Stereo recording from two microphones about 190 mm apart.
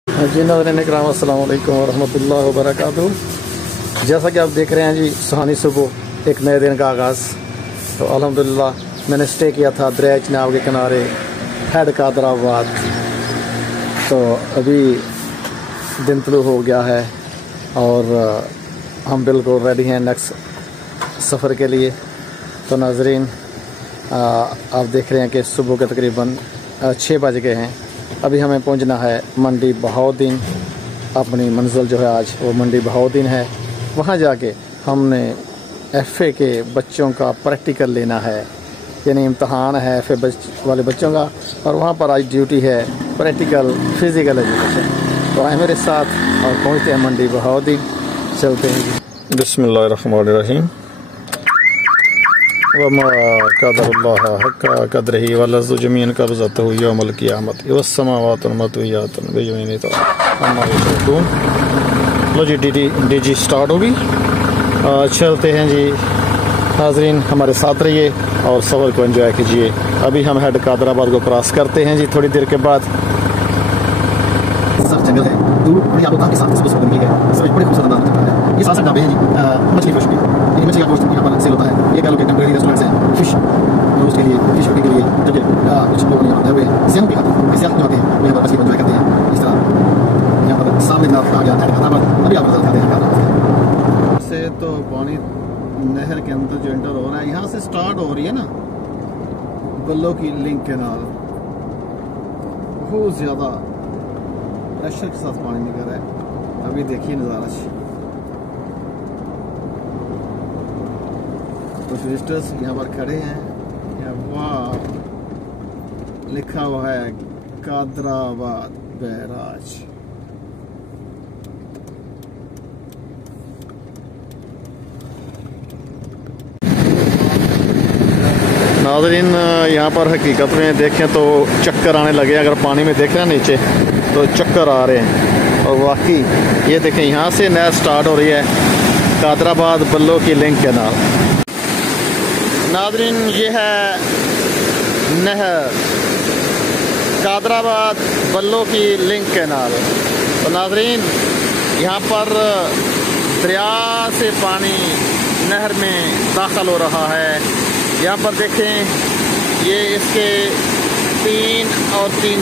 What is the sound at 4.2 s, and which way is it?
Speech, 5° left (ahead or behind).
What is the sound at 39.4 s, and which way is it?
Speech, 5° left (ahead or behind).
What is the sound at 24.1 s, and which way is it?
Speech, centre (ahead or behind).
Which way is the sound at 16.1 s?
10° left (ahead or behind).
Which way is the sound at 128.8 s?
5° left (ahead or behind).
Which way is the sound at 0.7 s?
10° left (ahead or behind).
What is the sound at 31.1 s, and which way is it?
Speech, centre (ahead or behind).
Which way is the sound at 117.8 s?
40° right (ahead or behind).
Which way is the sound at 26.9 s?
20° left (ahead or behind).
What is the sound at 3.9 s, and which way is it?
Vehicle, 20° left (ahead or behind).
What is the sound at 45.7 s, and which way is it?
Speech, 15° left (ahead or behind).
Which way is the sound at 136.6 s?
5° left (ahead or behind).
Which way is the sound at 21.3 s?
10° left (ahead or behind).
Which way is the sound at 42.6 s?
15° left (ahead or behind).